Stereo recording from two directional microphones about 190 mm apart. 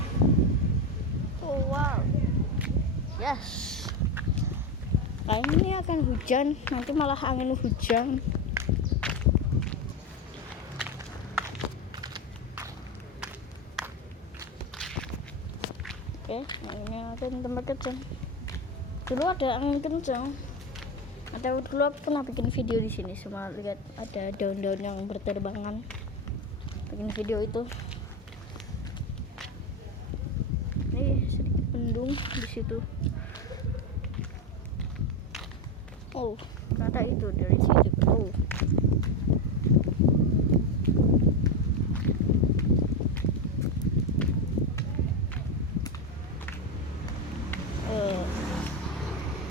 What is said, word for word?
Oh wow. Yes. Kayaknya ini akan hujan, nanti malah angin hujan. Oke, nah ini angin tempat kencang. Dulu ada angin kencang. Ada dulu aku pernah bikin video di sini, semua lihat ada daun-daun yang berterbangan. Bikin video itu. Ini sedikit mendung di situ. Oh, ternyata itu dari situ. Oh.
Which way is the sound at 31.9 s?
25° left (ahead or behind).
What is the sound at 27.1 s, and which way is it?
A woman's voice, 20° left (ahead or behind).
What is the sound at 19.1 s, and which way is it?
A woman's voice, 15° left (ahead or behind).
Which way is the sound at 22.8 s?
10° left (ahead or behind).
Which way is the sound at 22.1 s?
25° left (ahead or behind).